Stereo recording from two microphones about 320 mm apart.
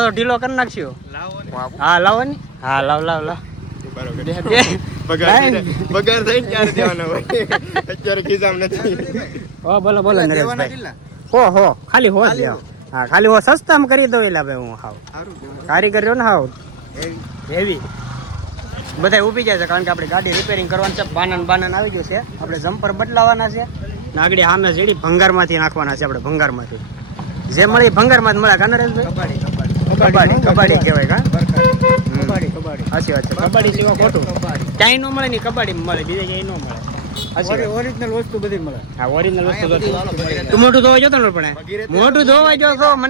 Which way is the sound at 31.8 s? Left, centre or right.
Left.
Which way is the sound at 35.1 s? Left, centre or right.
Centre.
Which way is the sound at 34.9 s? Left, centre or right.
Left.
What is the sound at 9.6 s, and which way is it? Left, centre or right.
Speech, centre.